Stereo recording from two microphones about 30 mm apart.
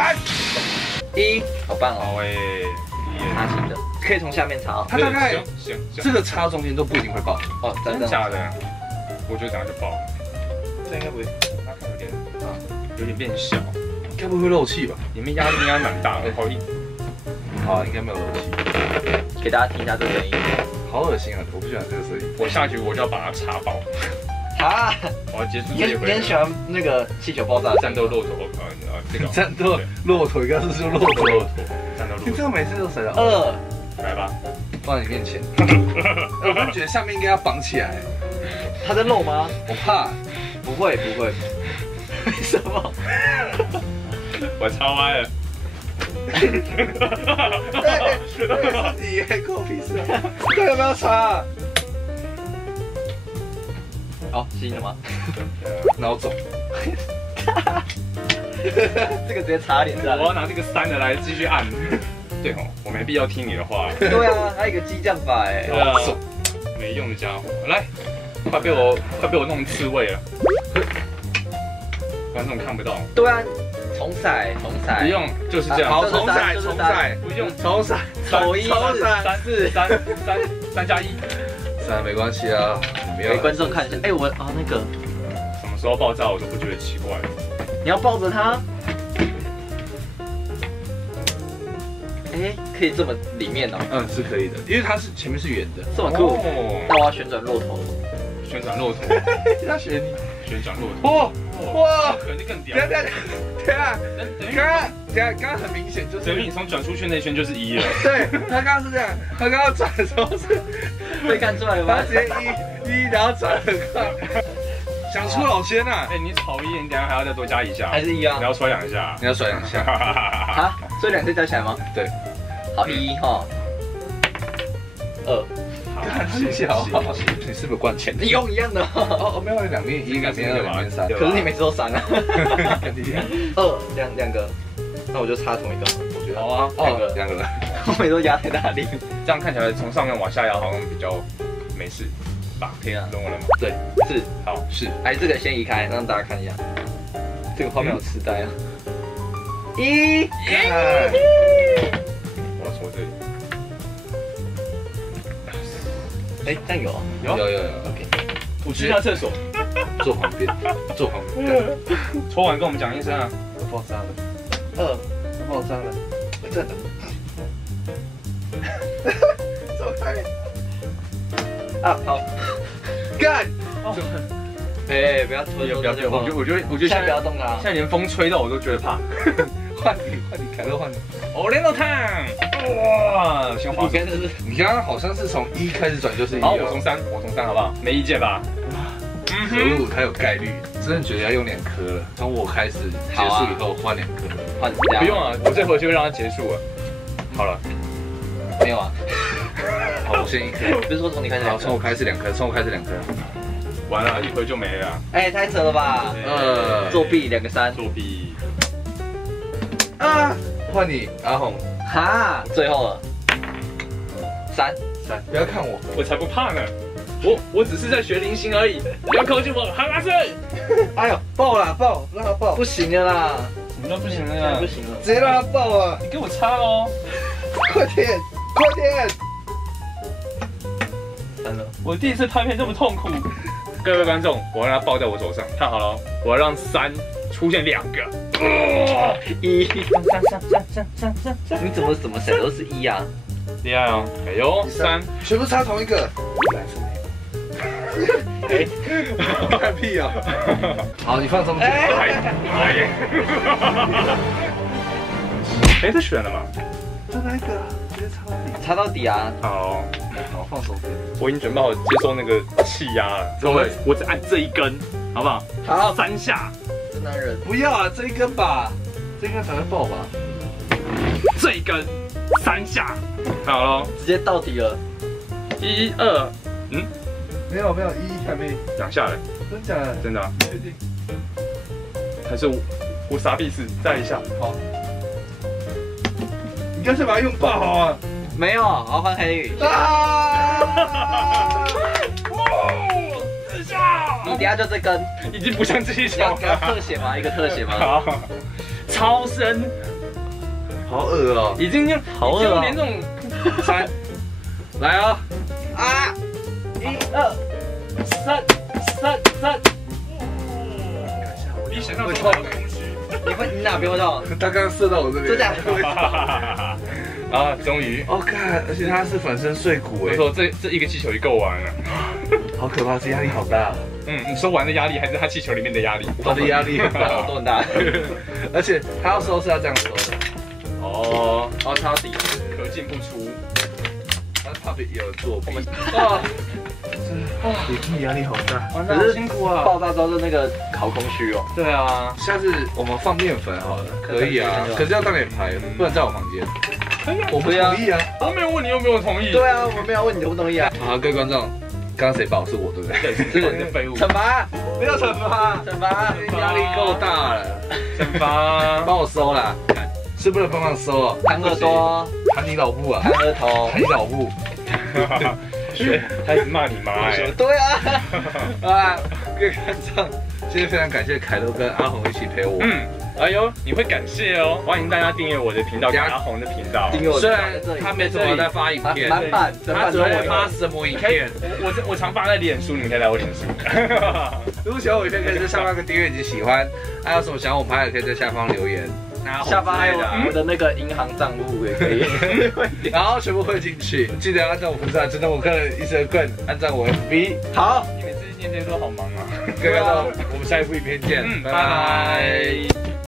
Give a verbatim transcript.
一，好棒哦！哎，插型的，可以从下面插。它大概行行，这个插中间都不一定会爆。哦，真的假的？我觉得等下就爆了。这应该不会，那看有点啊，有点变小。该不会漏气吧？里面压力应该蛮大的，好硬。好，应该没有漏气。给大家听一下这声音。好恶心啊！我不喜欢这个声音。我下局我就要把它插爆。啊！我要结束这一回。你很喜欢那个气球爆炸战斗骆驼啊？你知道这个战斗骆驼，刚刚是说骆驼。战斗骆驼。你这样每次都谁了？二，来吧，放在你面前。我刚觉得下面应该要绑起来。它在漏吗？我怕。不会不会。为什么？我超歪了。你还关我屁事啊！这有没有插？哦，新的吗？脑肿。这个直接插脸上。我要拿这个三的来继续按。对哦，我没必要听你的话。对啊，还有一个激将法哎。脑肿，没用的家伙，来，快被我快被我弄刺猬了。观众看不到。对啊。重骰，重骰，不用，就是这样。好，重骰，重骰，不用，重骰，丑一，三四，三三三加一，三没关系啊。给观众看一下，哎，我啊那个什么时候爆炸我都不觉得奇怪。你要抱着它，哎，可以这么里面哦。嗯，是可以的，因为它是前面是圆的，这么酷。那我要旋转骆驼，旋转骆驼，他学你。旋转骆驼，哇哇，肯定更屌！等下等下，等下，刚刚等下刚刚很明显就是，等于你从转出去那一圈就是一了。对，他刚刚是这样，他刚刚转的时候是被看出来了吧？他直接一一，然后转很快，想出老千呐！哎，你炒一，你等下还要再多加一下，还是一样？你要甩两下，你要甩两下。啊，所以两下加起来吗？对，好一哈，二。谢谢，好好，你是不是灌钱？你用一样的哦，哦，没有，两边一，两边二，两边三。可是你每次都三啊。二两两个，那我就插同一个，我觉得。好啊，两个两个人。我每次都压太大力，这样看起来从上面往下压好像比较没事吧？可以啊，懂我了吗？对，是，好是。哎，这个先移开，让大家看一下。这个画面有痴呆啊。一，我要戳这里。哎，这样有啊？有有有有 ，OK。我去下厕所，坐旁边，坐旁边。抽完跟我们讲一声啊！我爆炸了，二，我爆炸了，真的。走开！啊，好，干！哎，不要拖，不要拖，我觉得我觉得我觉得现在不要动它，现在连风吹到我都觉得怕。换你，换你，凯乐换你。Orlando time！ 哇，先滑。你刚刚是，你刚刚好像是从一开始转就是一。好，我从三，我从三，好不好？没意见吧？可恶，它有概率，真的觉得要用两颗了。从我开始结束以后换两颗，换这样。不用啊，我这回就让它结束了。好了，没有啊。好，我先一颗。不是说从你开始？好，从我开始两颗，从我开始两颗。完了，一回就没了。哎，太扯了吧？呃，作弊，两个三。作弊。啊，换你，阿红。哈，最后了， 三三，不要看我，我才不怕呢。我我只是在学菱形而已，不要靠近我，哈拉斯。哎呦，爆啦爆，让他爆，不行了啦，怎么都不行了呀？不行了，直接让他爆啊！你给我擦哦，快点快点！完了，我第一次拍片这么痛苦。各位观众，我让他爆在我手上，看好了，我要让三出现两个。哦，一三三三三三三三，你怎么怎么闪都是一啊？厉害哦！哎呦，三全部插同一个。哎，看屁啊！好，你放松点。哎，哎，这选了吗？就那个，直接插到底。插到底啊！好，好，放松点。我已经准备好接受那个气压了。各位，我只按这一根，好不好？好，三下。这男人不要啊，这一根吧，这一根才会爆吧。这一根三下，好了，直接到底了。一二，嗯。没有没有，一还没两下嘞，真假的？真的啊？确定？还是我我傻逼死，再一下。好，你干脆把它用爆好啊！没有，我要换黑羽。啊！哦，四下！你等下就这根，已经不像技巧了。要特写吗？一个特写吗？好，超深，好恶哦！已经用好恶哦，连这种三，来啊！啊！一二三三三，你想到会痛，你会你哪边会痛？他刚刚射到我这边，就这样会痛。啊，终于！哦，看，而且他是粉身碎骨哎！我说这这一个气球就够玩了，好可怕，这压力好大。嗯，你收完的压力还是他气球里面的压力？我的压力很大，都很大。而且他要收是要这样收的。哦，哦，插底，可进不出。他怕被有人作弊。啊！你自己压力好大，可是辛苦啊！爆炸之后是那个烤空虚哦。对啊，下次我们放面粉好了，可以啊，可是要当脸排，不能在我房间。我不同意啊！我没有问你有没有同意。对啊，我没有问你同不同意啊。好，各位观众，刚刚谁爆是我对不对？这个是废物。惩罚，没有惩罚，惩罚，压力够大了。惩罚，帮我收啦，是不能帮忙收哦。弹耳朵，弹你老母啊！弹额头，弹你老母。他一直骂你妈哎！对啊，啊，各位观众，今天非常感谢凯洛跟阿红一起陪我。嗯，哎呦，你会感谢哦！欢迎大家订阅我的频道，阿红的频道。订阅我的。虽然他没怎么在发影片，他只会发什么影片？我我我常发在脸书，你们可以来我脸书。如果喜欢我影片，可以在下方跟订阅及喜欢。还有什么想我拍的，可以在下方留言。下方还有我的那个银行账户也可以，然后全部汇进去。记得按照我粉丝团，真的我看了一生棍，按照我 F B。好，你每次念这些都好忙啊。各位观众，我们下一部影片见，拜拜。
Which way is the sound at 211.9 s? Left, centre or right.
Centre.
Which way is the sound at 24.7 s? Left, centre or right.
Centre.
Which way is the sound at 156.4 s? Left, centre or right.
Centre.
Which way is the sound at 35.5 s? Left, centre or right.
Centre.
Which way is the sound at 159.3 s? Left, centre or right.
Centre.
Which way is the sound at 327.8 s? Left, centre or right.
Centre.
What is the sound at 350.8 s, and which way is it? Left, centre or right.
Speech, centre.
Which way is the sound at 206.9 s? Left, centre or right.
Centre.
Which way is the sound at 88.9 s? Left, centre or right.
Centre.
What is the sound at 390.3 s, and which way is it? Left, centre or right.
Speech, centre.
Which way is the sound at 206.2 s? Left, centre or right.
Centre.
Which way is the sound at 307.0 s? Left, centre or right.
Centre.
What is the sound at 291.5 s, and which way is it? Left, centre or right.
Music, centre.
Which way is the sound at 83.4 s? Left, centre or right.
Centre.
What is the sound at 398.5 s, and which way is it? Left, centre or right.
Speech, centre.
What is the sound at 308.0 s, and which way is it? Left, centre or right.
Music, centre.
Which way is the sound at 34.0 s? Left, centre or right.
Centre.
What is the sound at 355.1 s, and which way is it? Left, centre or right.
Speech, centre.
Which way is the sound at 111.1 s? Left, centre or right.
Centre.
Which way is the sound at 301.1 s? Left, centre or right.
Centre.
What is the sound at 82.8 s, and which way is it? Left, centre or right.
Music, centre.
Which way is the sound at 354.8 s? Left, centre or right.
Right.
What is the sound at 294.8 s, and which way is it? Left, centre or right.
Speech, centre.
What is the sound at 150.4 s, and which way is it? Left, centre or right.
Speech, centre.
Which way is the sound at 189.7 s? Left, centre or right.
Centre.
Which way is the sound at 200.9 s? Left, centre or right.
Centre.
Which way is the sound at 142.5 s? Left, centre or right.
Centre.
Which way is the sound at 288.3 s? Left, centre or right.
Centre.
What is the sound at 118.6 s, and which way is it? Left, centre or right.
Speech, centre.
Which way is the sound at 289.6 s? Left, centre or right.
Centre.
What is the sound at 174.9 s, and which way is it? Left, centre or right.
Speech, centre.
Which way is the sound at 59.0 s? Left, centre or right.
Centre.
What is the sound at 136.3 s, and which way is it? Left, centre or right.
Speech, centre.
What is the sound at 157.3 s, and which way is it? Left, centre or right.
Speech, centre.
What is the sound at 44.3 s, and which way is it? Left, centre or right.
Speech, centre.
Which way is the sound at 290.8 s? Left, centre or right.
Centre.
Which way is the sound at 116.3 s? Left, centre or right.
Centre.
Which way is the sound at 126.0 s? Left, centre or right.
Centre.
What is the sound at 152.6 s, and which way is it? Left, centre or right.
Music, centre.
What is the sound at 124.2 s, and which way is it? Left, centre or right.
Music, centre.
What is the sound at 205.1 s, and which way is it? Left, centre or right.
Speech, centre.